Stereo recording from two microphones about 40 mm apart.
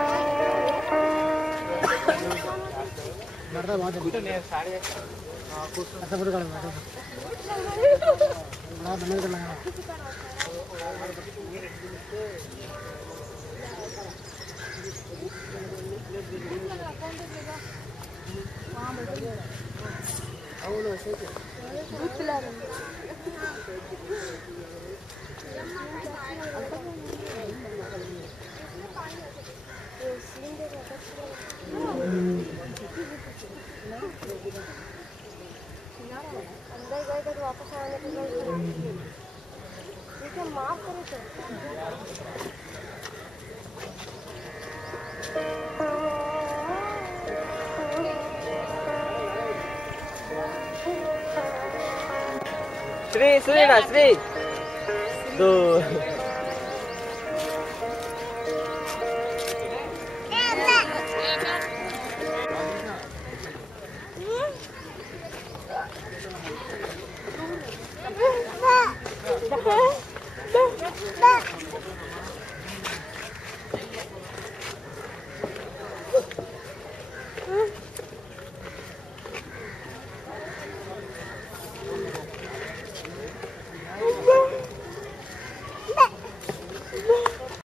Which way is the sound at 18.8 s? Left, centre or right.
Centre.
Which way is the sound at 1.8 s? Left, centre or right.
Centre.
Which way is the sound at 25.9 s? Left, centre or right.
Centre.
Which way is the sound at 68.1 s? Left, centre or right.
Centre.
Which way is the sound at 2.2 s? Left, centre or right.
Centre.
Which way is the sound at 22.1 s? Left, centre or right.
Centre.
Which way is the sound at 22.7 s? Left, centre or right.
Centre.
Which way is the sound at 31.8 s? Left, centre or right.
Centre.